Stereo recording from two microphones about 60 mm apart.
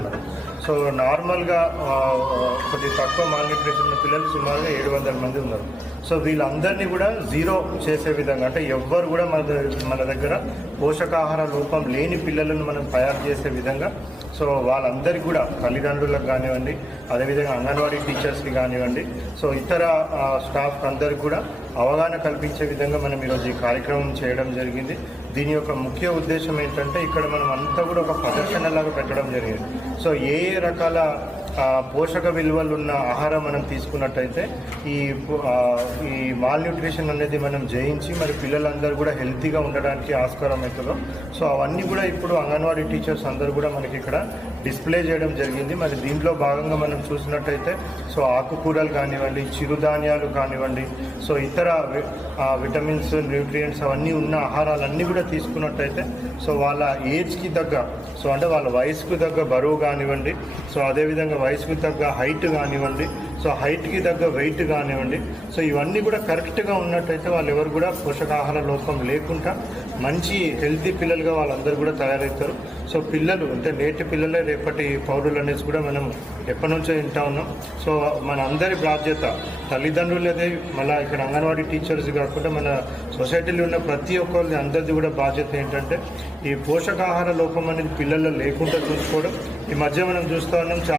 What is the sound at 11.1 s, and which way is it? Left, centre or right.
A man's voice, centre.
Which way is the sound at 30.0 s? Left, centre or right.
Centre.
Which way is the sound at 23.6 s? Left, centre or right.
Centre.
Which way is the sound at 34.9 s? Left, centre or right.
Centre.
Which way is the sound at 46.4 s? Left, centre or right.
Centre.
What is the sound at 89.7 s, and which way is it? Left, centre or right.
A man's voice, centre.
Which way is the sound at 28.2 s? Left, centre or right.
Left.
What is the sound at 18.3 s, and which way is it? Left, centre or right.
A man's voice, centre.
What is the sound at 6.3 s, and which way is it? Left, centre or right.
A man's voice, centre.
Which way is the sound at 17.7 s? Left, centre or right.
Left.